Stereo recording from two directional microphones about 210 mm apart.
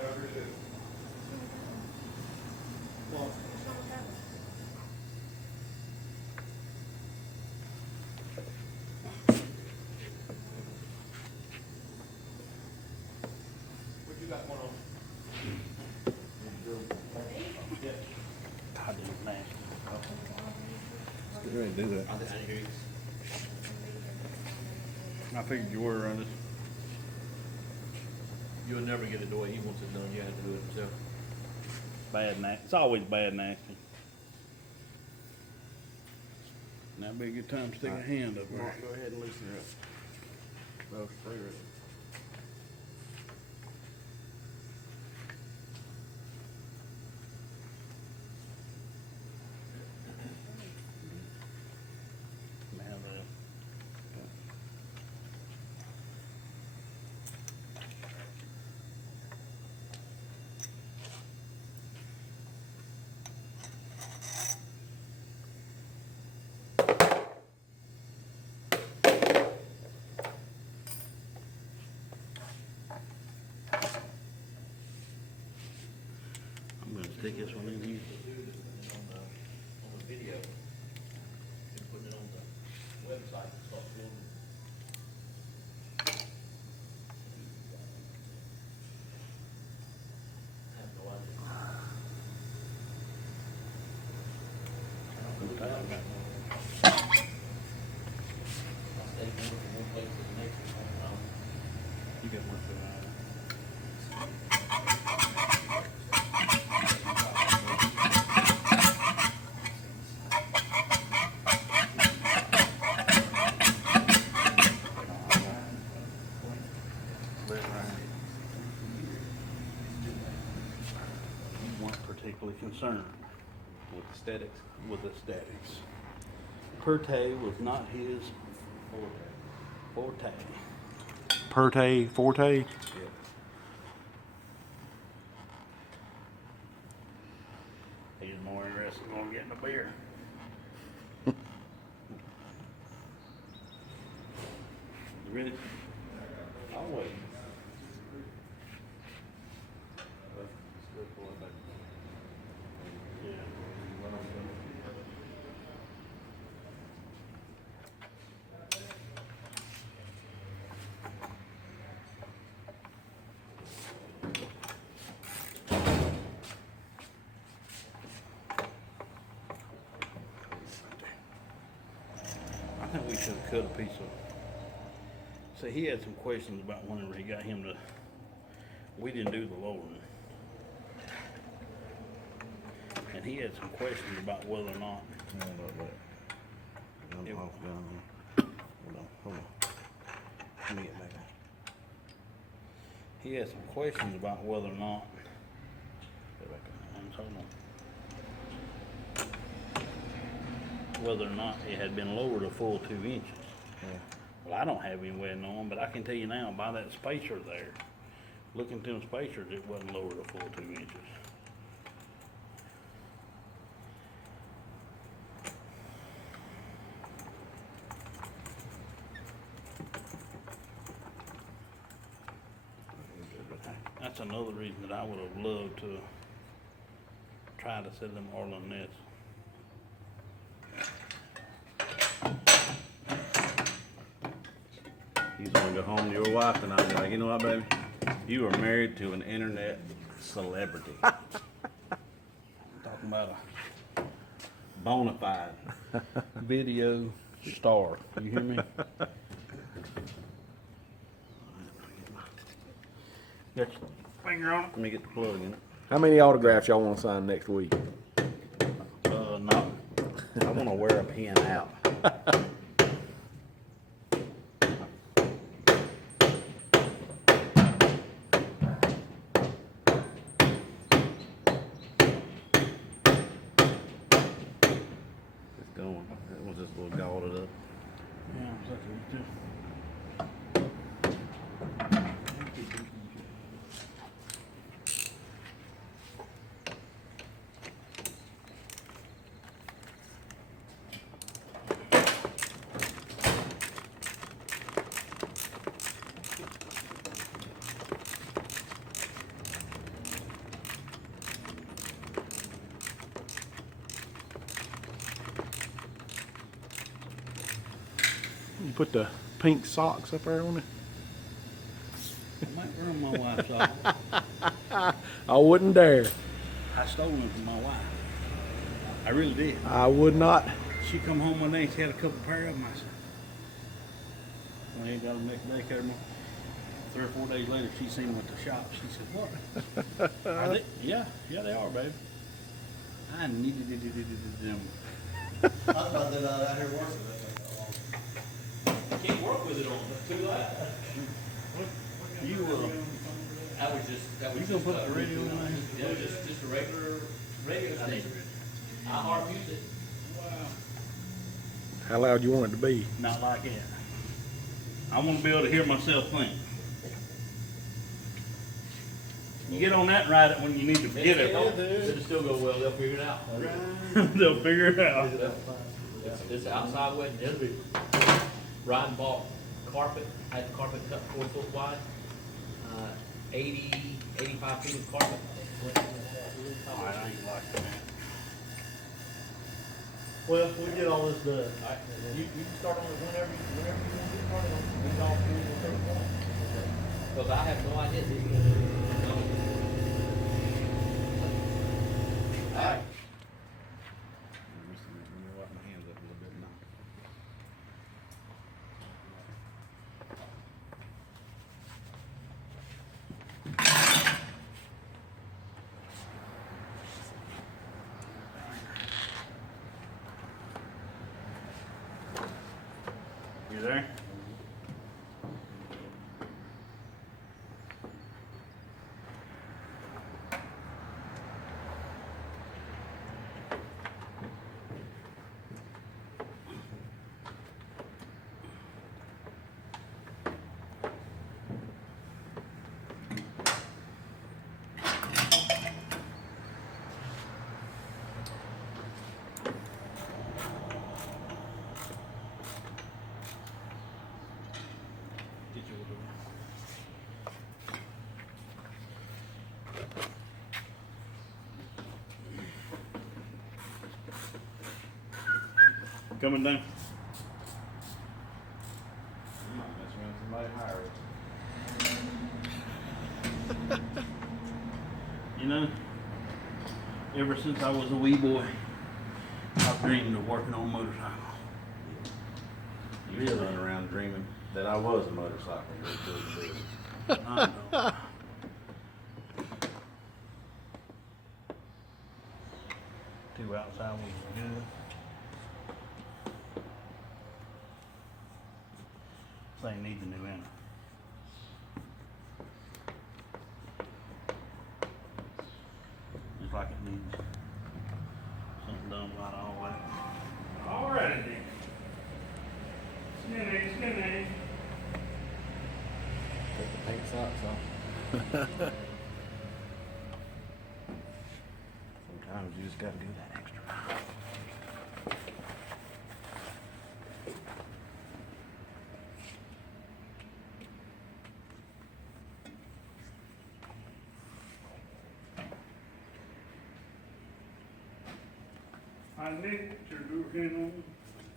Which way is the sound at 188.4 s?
5° right (ahead or behind).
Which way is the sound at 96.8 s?
20° right (ahead or behind).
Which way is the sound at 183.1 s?
Centre (ahead or behind).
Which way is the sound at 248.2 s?
15° right (ahead or behind).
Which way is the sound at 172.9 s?
Centre (ahead or behind).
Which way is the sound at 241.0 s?
20° right (ahead or behind).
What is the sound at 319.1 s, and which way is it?
Speech, 60° right (ahead or behind).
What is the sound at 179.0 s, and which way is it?
Speech, centre (ahead or behind).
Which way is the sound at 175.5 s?
Centre (ahead or behind).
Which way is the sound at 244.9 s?
5° left (ahead or behind).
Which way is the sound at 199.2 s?
5° left (ahead or behind).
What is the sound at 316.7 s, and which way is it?
Speech, 55° right (ahead or behind).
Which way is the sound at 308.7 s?
5° right (ahead or behind).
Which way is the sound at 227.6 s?
Centre (ahead or behind).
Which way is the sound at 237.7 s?
Centre (ahead or behind).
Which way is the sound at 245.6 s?
15° right (ahead or behind).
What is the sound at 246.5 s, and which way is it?
Speech, 40° right (ahead or behind).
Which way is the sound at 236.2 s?
5° right (ahead or behind).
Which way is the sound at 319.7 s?
10° left (ahead or behind).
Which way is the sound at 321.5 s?
55° right (ahead or behind).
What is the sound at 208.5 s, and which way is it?
Speech, centre (ahead or behind).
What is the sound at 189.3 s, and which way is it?
A man's voice, centre (ahead or behind).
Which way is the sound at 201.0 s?
Centre (ahead or behind).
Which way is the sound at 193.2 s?
Centre (ahead or behind).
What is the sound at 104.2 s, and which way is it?
Fowl, 10° left (ahead or behind).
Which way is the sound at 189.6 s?
Centre (ahead or behind).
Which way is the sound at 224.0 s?
Centre (ahead or behind).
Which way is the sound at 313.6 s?
Centre (ahead or behind).